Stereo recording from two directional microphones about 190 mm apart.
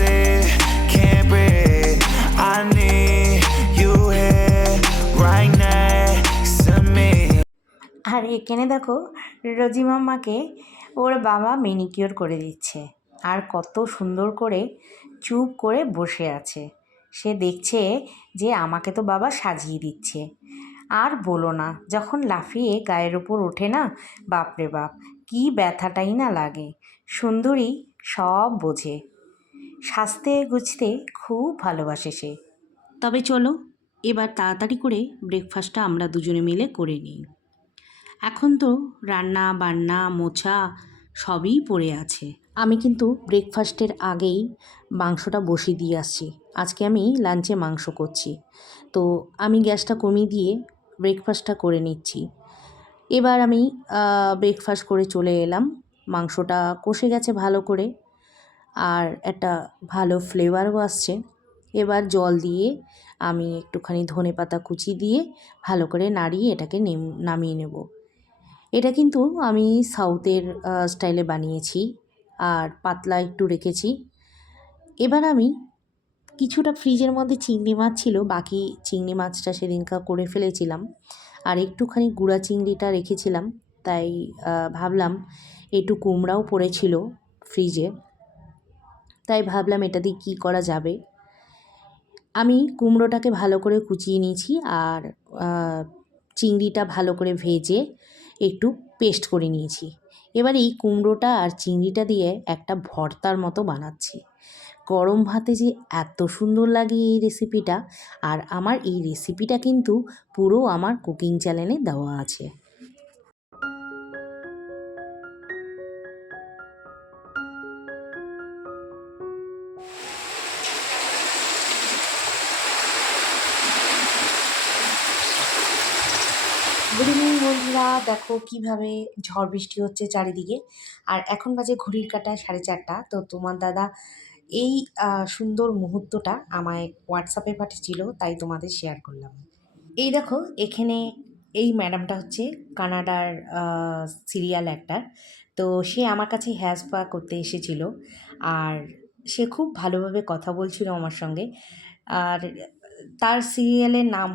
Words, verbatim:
Can't breathe, I need you here right next to me. আর এখানে দেখো রোজি মাম্মাকে ওর বাবা manicure করে দিচ্ছে আর কত সুন্দর করে চুপ করে বসে আছে। সে দেখছে যে আমাকে তো বাবা সাজিয়ে দিচ্ছে। আর বলো না, যখন লাফিয়ে গায়ের ওপর ওঠে না, বাপরে বাপ কি ব্যথাটাই না লাগে। সুন্দরী সব বোঝে, সাজতে গুছতে খুব ভালোবাসে সে। তবে চলো এবার তাড়াতাড়ি করে ব্রেকফাস্টটা আমরা দুজনে মিলে করে নিই। এখন তো রান্না বান্না মোছা সবই পড়ে আছে। আমি কিন্তু ব্রেকফাস্টের আগেই মাংসটা বসিয়ে দিয়ে আসছি। আজকে আমি লাঞ্চে মাংস করছি, তো আমি গ্যাসটা কমিয়ে দিয়ে ব্রেকফাস্টটা করে নিচ্ছি। এবার আমি ব্রেকফাস্ট করে চলে এলাম। মাংসটা কষে গেছে ভালো করে আর একটা ভালো ফ্লেভারও আসছে। এবার জল দিয়ে আমি একটুখানি ধনে পাতা কুচি দিয়ে ভালো করে নাড়িয়ে এটাকে নামিয়ে নেব। এটা কিন্তু আমি সাউথের স্টাইলে বানিয়েছি আর পাতলা একটু রেখেছি। এবার আমি কিছুটা ফ্রিজের মধ্যে চিংড়ি মাছ ছিল, বাকি চিংড়ি মাছটা সেদিনকা করে ফেলেছিলাম আর একটুখানি গুঁড়া চিংড়িটা রেখেছিলাম, তাই ভাবলাম একটু কুমড়াও পড়েছিল ফ্রিজে, তাই ভাবলাম এটা দিয়ে কী করা যাবে। আমি কুমড়োটাকে ভালো করে কুচিয়ে নিয়েছি আর চিংড়িটা ভালো করে ভেজে একটু পেস্ট করে নিয়েছি। এবার এই কুমড়োটা আর চিংড়িটা দিয়ে একটা ভর্তার মতো বানাচ্ছি। গরম ভাতে যে এত সুন্দর লাগে এই রেসিপিটা, আর আমার এই রেসিপিটা কিন্তু পুরো আমার কুকিং চ্যানেলে দেওয়া আছে। গুড ইভিনিং বন্ধুরা, দেখো কিভাবে ঝড় বৃষ্টি হচ্ছে চারিদিকে। আর এখন বাজে ঘড়ির কাঁটায় সাড়ে চারটা। তো তোমার দাদা এই সুন্দর মুহূর্তটা আমায় হোয়াটসঅ্যাপে পাঠিয়েছিল, তাই তোমাদের শেয়ার করলাম। এই দেখো এখানে এই ম্যাডামটা হচ্ছে কানাডার সিরিয়াল অ্যাক্টর। তো সে আমার কাছে হেয়ার স্পা করতে এসেছিল আর সে খুব ভালোভাবে কথা বলছিল আমার সঙ্গে। আর তার সিরিয়ালের নাম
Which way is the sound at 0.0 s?
Centre (ahead or behind).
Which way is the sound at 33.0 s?
35° left (ahead or behind).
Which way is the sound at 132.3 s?
30° left (ahead or behind).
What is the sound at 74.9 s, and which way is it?
A woman's voice, 20° left (ahead or behind).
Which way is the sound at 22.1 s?
15° left (ahead or behind).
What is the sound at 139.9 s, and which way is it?
A woman's voice, 25° left (ahead or behind).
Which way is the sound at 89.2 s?
20° left (ahead or behind).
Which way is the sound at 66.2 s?
20° left (ahead or behind).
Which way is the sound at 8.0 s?
15° left (ahead or behind).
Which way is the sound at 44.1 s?
25° left (ahead or behind).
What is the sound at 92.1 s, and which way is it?
Speech, 20° left (ahead or behind).